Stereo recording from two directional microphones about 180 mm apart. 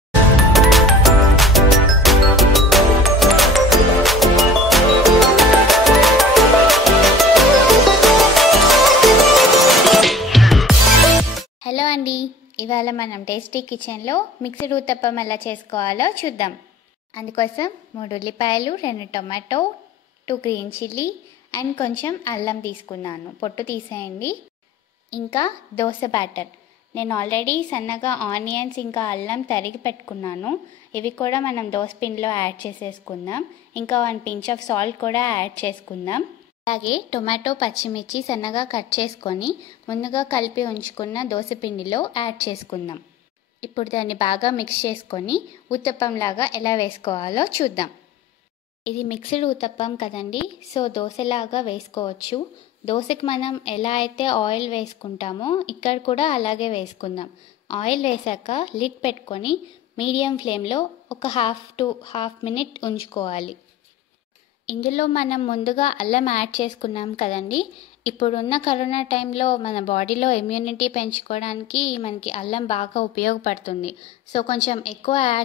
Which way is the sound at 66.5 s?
30° left (ahead or behind).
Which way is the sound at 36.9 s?
30° left (ahead or behind).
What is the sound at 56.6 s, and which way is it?
A woman's voice, 30° left (ahead or behind).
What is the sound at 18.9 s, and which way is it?
A woman's voice, 20° left (ahead or behind).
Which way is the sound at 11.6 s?
25° left (ahead or behind).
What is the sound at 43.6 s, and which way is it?
A woman's voice, 30° left (ahead or behind).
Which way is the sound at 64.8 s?
35° left (ahead or behind).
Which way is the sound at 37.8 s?
35° left (ahead or behind).